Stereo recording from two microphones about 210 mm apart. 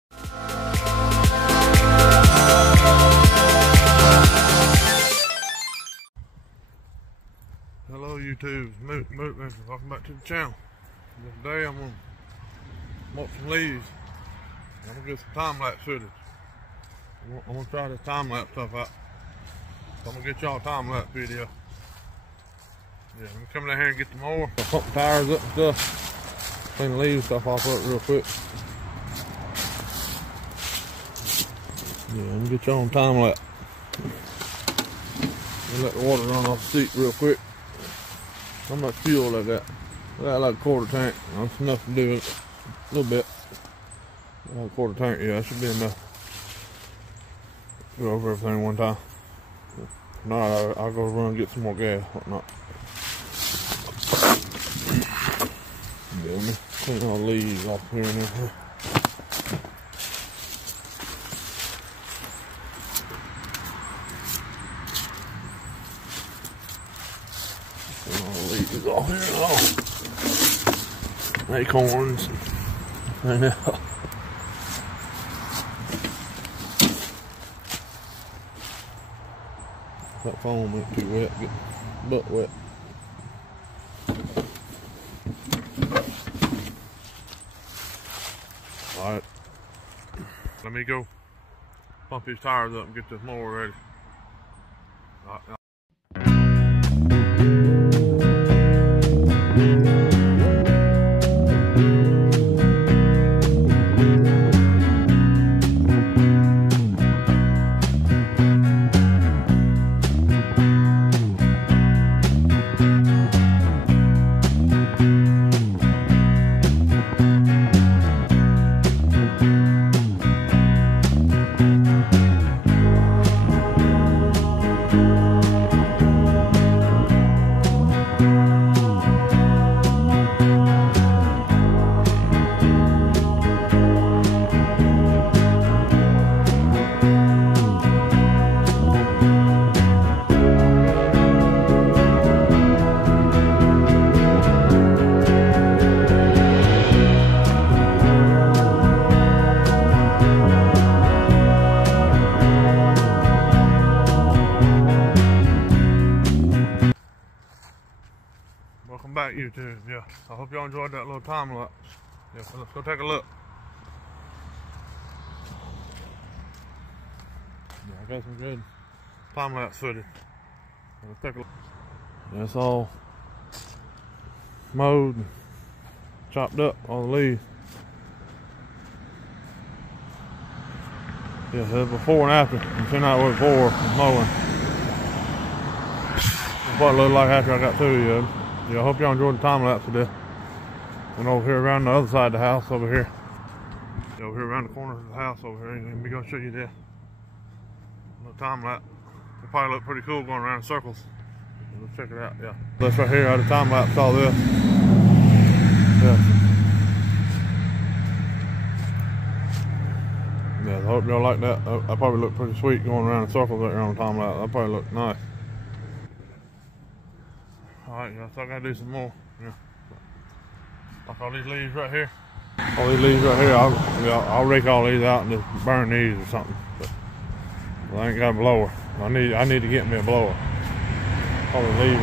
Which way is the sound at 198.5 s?
5° right (ahead or behind).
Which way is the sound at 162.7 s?
10° right (ahead or behind).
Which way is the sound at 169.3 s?
5° right (ahead or behind).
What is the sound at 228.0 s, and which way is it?
Speech, centre (ahead or behind).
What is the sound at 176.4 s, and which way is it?
Speech, 5° left (ahead or behind).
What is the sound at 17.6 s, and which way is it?
Speech, 15° right (ahead or behind).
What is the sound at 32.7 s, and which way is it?
Speech, 30° right (ahead or behind).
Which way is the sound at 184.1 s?
45° left (ahead or behind).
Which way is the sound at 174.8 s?
10° left (ahead or behind).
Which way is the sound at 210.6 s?
5° right (ahead or behind).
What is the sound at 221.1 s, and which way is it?
Speech, 10° left (ahead or behind).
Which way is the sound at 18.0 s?
Centre (ahead or behind).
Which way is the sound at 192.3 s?
5° right (ahead or behind).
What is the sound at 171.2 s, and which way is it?
Speech, 5° left (ahead or behind).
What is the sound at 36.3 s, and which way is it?
Speech, 20° right (ahead or behind).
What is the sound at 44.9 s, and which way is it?
Speech, 5° right (ahead or behind).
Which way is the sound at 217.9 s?
Centre (ahead or behind).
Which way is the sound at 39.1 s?
15° left (ahead or behind).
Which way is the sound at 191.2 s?
15° left (ahead or behind).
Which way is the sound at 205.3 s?
50° left (ahead or behind).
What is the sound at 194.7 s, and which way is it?
Speech, 15° left (ahead or behind).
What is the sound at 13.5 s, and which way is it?
Speech, 10° right (ahead or behind).